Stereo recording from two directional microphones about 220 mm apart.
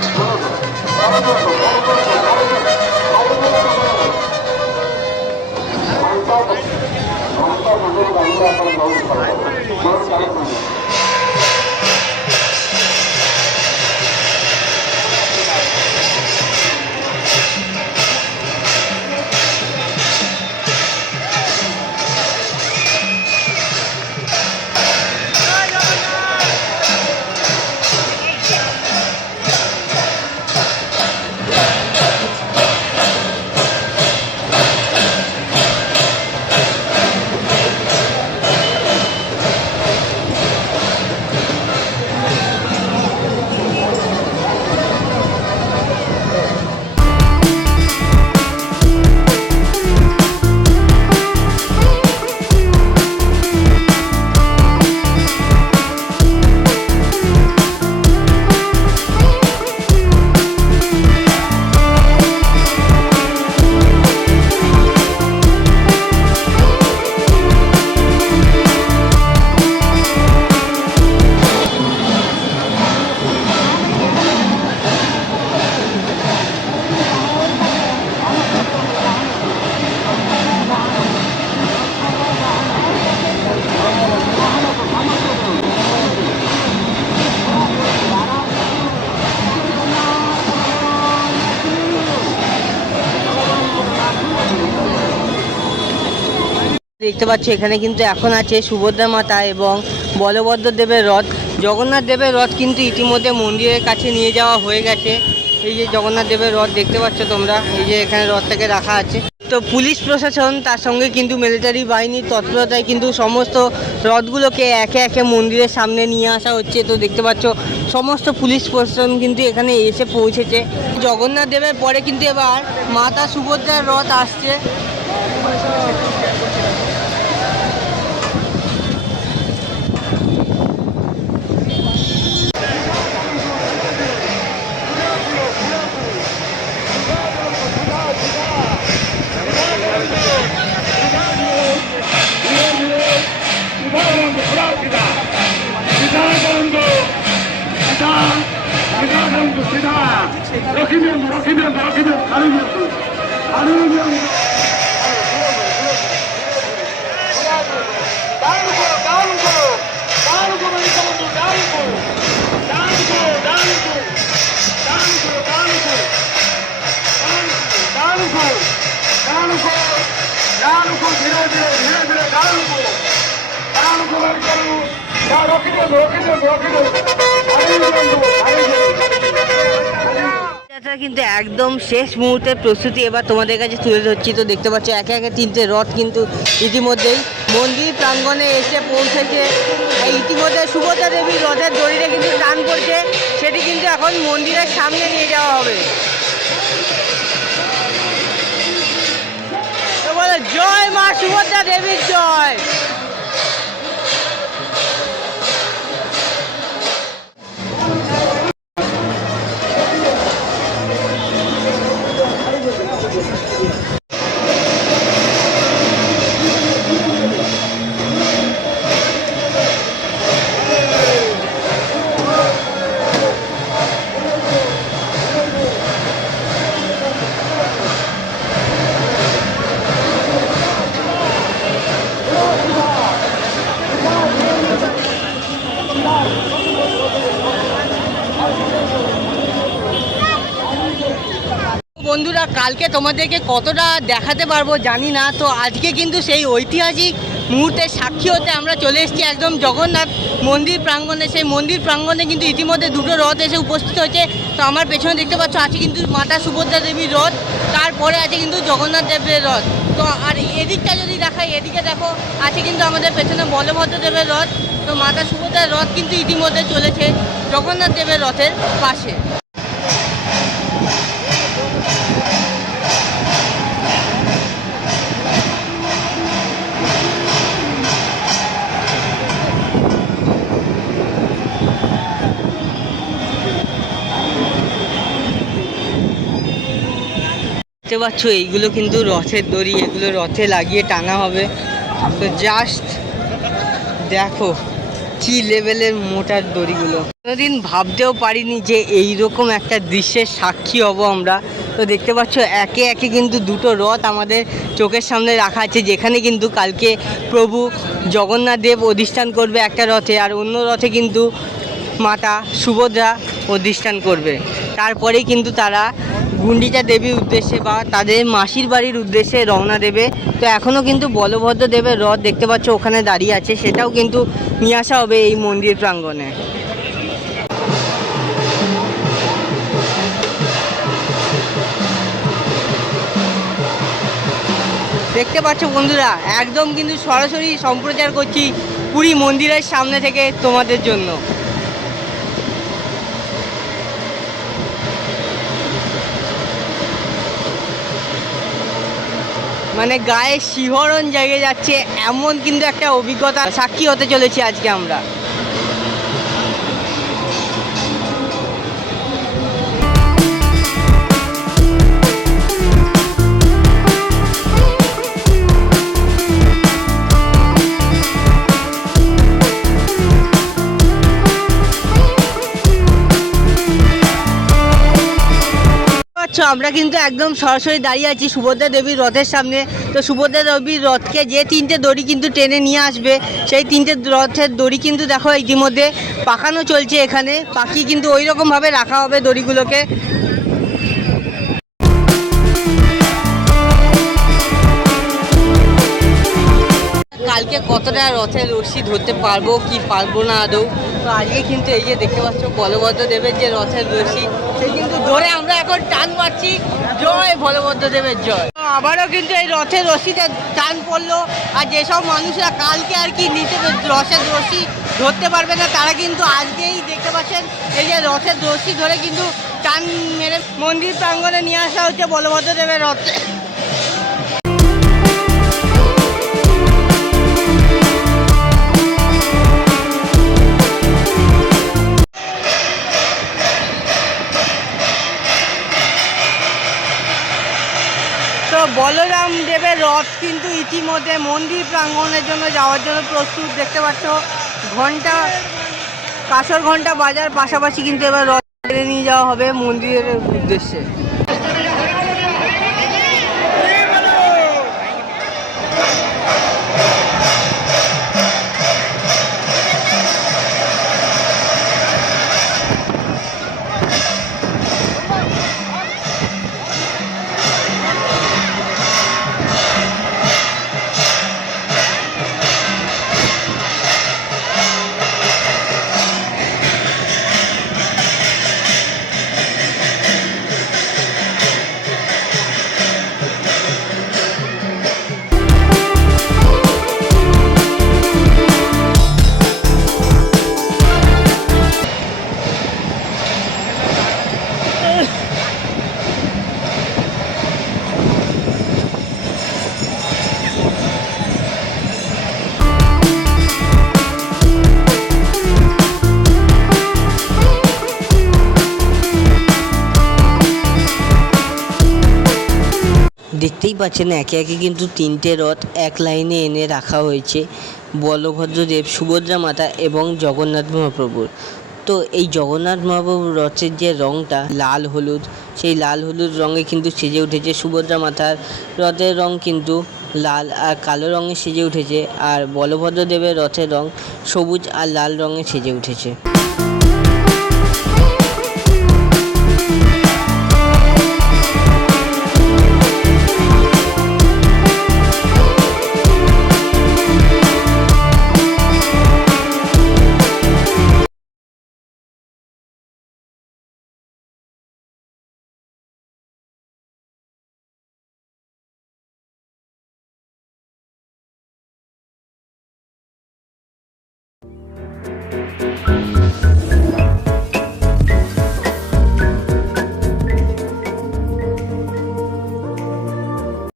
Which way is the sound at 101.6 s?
10° left (ahead or behind).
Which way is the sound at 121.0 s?
25° right (ahead or behind).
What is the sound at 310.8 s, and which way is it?
Speech, 5° right (ahead or behind).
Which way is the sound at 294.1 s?
Centre (ahead or behind).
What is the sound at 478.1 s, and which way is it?
Music, 65° left (ahead or behind).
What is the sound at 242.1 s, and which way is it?
Speech, centre (ahead or behind).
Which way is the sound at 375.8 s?
Centre (ahead or behind).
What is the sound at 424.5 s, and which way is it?
Music, centre (ahead or behind).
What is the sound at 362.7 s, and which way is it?
Music, centre (ahead or behind).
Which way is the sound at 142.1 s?
10° right (ahead or behind).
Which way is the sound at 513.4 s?
35° right (ahead or behind).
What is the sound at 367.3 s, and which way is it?
Music, centre (ahead or behind).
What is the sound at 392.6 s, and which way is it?
Music, centre (ahead or behind).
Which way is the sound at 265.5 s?
Centre (ahead or behind).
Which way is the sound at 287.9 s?
Centre (ahead or behind).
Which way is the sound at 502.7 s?
Centre (ahead or behind).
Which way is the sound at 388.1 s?
Centre (ahead or behind).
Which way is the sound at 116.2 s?
20° left (ahead or behind).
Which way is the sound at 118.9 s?
20° left (ahead or behind).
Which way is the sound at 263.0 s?
5° right (ahead or behind).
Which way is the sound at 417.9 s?
5° right (ahead or behind).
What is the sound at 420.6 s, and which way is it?
Speech, 5° left (ahead or behind).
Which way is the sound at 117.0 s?
5° left (ahead or behind).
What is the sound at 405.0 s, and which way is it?
Speech, centre (ahead or behind).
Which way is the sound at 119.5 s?
15° left (ahead or behind).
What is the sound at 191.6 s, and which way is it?
Music, 10° right (ahead or behind).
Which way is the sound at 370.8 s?
Centre (ahead or behind).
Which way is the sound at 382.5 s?
Centre (ahead or behind).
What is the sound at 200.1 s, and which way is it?
A man's voice, 5° right (ahead or behind).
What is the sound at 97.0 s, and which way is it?
Speech, centre (ahead or behind).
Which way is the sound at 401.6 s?
5° right (ahead or behind).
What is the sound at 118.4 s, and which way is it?
Speech, centre (ahead or behind).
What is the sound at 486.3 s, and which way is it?
Music, centre (ahead or behind).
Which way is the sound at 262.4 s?
5° right (ahead or behind).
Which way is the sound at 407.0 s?
10° right (ahead or behind).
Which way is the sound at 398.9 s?
Centre (ahead or behind).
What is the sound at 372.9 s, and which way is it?
Music, centre (ahead or behind).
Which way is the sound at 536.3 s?
Centre (ahead or behind).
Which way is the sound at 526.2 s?
30° right (ahead or behind).